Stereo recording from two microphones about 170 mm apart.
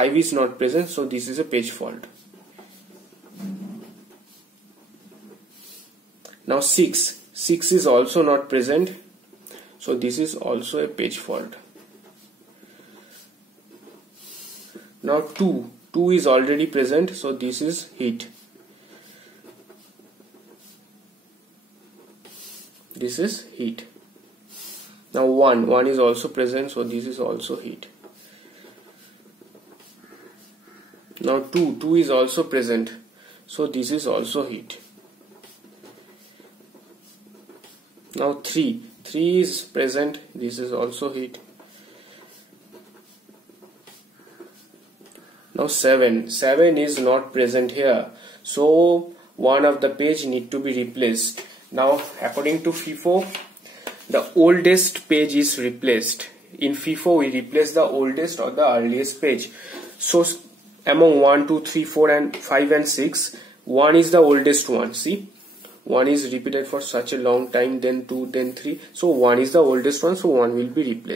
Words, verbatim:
I V is not present, so this is a page fault. Now six, six is also not present, so this is also a page fault. Now two, two is already present, so this is hit. This is hit. Now one, one is also present, so this is also hit. Now two, two is also present, so this is also hit. Now three, three is present, this is also hit. Now seven, seven is not present here, so one of the page need to be replaced. Now according to FIFO, the oldest page is replaced. In FIFO we replace the oldest or the earliest page. So among one, two, three, four and five and six, one is the oldest one. See, one is repeated for such a long time, then two, then three, so one is the oldest one, so one will be replaced.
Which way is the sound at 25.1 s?
30° right (ahead or behind).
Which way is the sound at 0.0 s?
40° right (ahead or behind).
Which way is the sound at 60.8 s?
20° right (ahead or behind).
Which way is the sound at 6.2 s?
35° right (ahead or behind).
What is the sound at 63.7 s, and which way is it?
Speech, 30° right (ahead or behind).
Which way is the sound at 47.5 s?
30° right (ahead or behind).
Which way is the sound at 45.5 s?
35° right (ahead or behind).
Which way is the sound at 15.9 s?
40° right (ahead or behind).